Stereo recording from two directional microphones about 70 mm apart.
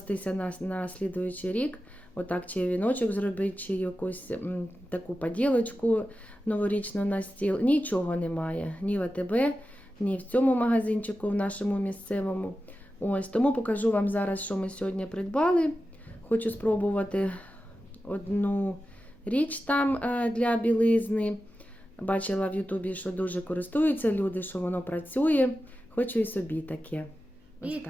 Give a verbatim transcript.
на, на слідуючий рік, отак чи віночок зробити, чи якусь м, таку поділочку новорічну на стіл. Нічого немає, ні в АТБ, ні в цьому магазинчику, в нашому місцевому. Ось, тому покажу вам зараз, що ми сьогодні придбали. Хочу спробувати одну річ там для білизни. Бачила в Ютубі, що дуже користуються люди, що воно працює. Хочу і собі таке. Ось і так.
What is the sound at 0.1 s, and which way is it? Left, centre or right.
Speech, left.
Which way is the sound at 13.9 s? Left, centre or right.
Left.